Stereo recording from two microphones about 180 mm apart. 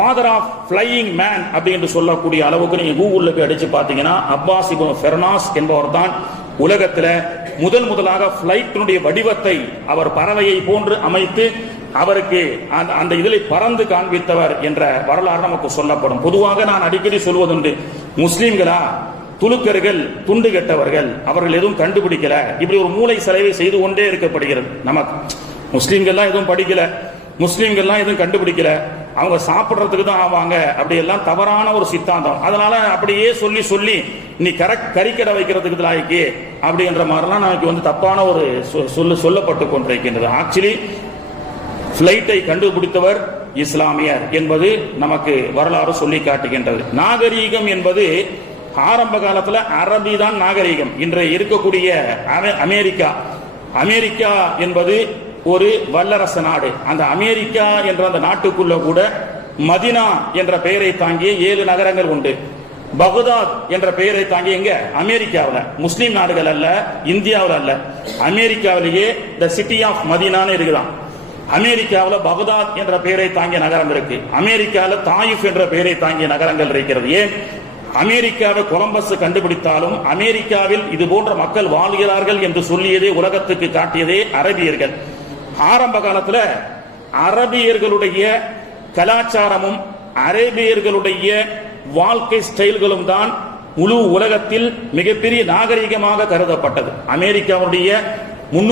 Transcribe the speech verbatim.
Father of flying man அப்படி என்று சொல்லக்கூடிய அளவுக்கு நீங்க கூகுள்ல போய் அடிச்சு பாத்தீங்கன்னா அப்பாஸ் இப்னு ஃபெர்னாஸ் என்பவர் தான் உலகத்துல முதல் முதலாக பிளைட்டினுடைய வடிவத்தை அவர் பறவையை போன்று அமைத்து அவருக்கு அந்த இதில் பறந்து காண்பித்தவர் என்ற வரலாறு நமக்கு சொல்லப்படும். பொதுவாக நான் அடிக்கடி சொல்வதுண்டு, முஸ்லிம்களா துலுக்கர்கள் துண்டு கெட்டவர்கள், அவர்கள் எதுவும் கண்டுபிடிக்கல, இப்படி ஒரு மூளை செலவை செய்து கொண்டே இருக்கப்படுகிறது. நமக்கு முஸ்லிம்கள்லாம் எதுவும் படிக்கல, முஸ்லிம்கள்லாம் எதுவும் கண்டுபிடிக்கல, அவங்க சாப்பிட்றதுக்கு தான் ஆவாங்க, அப்படி எல்லாம் தவறான ஒரு சித்தாந்தம். அதனால அப்படியே சொல்லி சொல்லி நீ கரெக்ட் கறிக்கடை வைக்கிறதுக்கு லாய்க்கு அப்படி என்ற மாதிரிலாம் நமக்கு வந்து தப்பான ஒரு சொல்லு சொல்லப்பட்டு கொண்டிருக்கின்றது. ஆக்சுவலி பிளைட்டை கண்டுபிடித்தவர் இஸ்லாமியர் என்பது நமக்கு வரலாறு சொல்லி காட்டுகின்றது. நாகரீகம் என்பது ஆரம்ப காலத்துல அரபி தான் நாகரீகம். இன்றைய இருக்கக்கூடிய அமெரிக்கா அமெரிக்கா என்பது ஒரு வல்லரசு நாடு. அந்த அமெரிக்கா என்ற அந்த நாட்டுக்குள்ள கூட மதினா என்ற பெயரை தாங்கிய ஏழு நகரங்கள் உண்டு. பகதாத் என்ற பெயரை தாங்கிய எங்க அமெரிக்காவில், முஸ்லீம் நாடுகள் அல்ல, இந்தியாவில் அல்ல, அமெரிக்காவிலேயே த சிட்டி ஆஃப் மதினான்னு இருக்குதான். அமெரிக்காவில் பகதாத் என்ற பெயரை தாங்கிய நகரம் இருக்கு. அமெரிக்காவில் தாயிஃப் என்ற பெயரை தாங்கிய நகரங்கள் இருக்கிறது. ஏன்? அமெரிக்காவை கொலம்பஸ் கண்டுபிடித்தாலும் அமெரிக்காவில் இது போன்ற மக்கள் வாழ்கிறார்கள் என்று சொல்லியதே உலகத்துக்கு காட்டியதே அரபியர்கள். ஆரம்ப காலத்துல அரபியர்களுடைய கலாச்சாரமும் அரேபியர்களுடைய வாழ்க்கை ஸ்டைல்களும் தான் முழு உலகத்தில் மிகப்பெரிய நாகரிகமாக கருதப்பட்டது. அமெரிக்காவுடைய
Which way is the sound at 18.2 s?
40° left (ahead or behind).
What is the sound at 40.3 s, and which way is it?
A man's voice, 40° left (ahead or behind).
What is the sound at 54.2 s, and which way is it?
A man's voice, 40° left (ahead or behind).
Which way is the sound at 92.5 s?
35° left (ahead or behind).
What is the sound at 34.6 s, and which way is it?
A man's voice, 40° left (ahead or behind).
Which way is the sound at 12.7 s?
35° left (ahead or behind).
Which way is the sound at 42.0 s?
40° left (ahead or behind).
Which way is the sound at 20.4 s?
40° left (ahead or behind).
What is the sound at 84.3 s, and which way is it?
A man's voice, 40° left (ahead or behind).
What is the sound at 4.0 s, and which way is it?
A man's voice, 40° left (ahead or behind).